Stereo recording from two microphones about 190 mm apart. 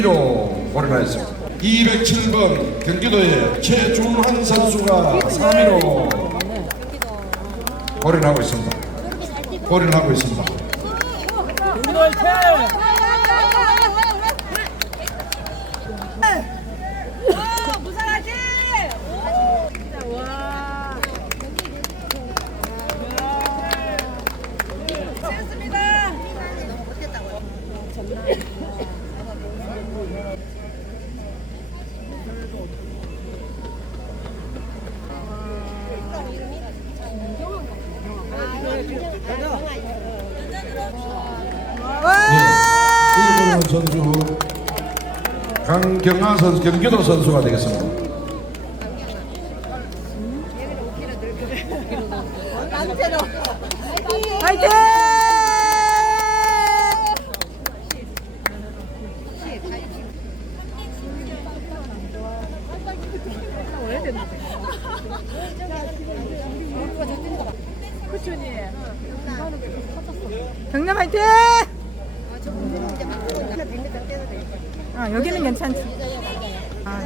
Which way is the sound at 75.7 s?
25° left (ahead or behind).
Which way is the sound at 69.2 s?
20° left (ahead or behind).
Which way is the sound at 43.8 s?
25° left (ahead or behind).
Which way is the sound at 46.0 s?
Centre (ahead or behind).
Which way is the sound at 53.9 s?
30° left (ahead or behind).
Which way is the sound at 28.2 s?
50° left (ahead or behind).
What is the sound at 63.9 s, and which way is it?
Hubbub, 50° left (ahead or behind).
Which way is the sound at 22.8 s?
45° left (ahead or behind).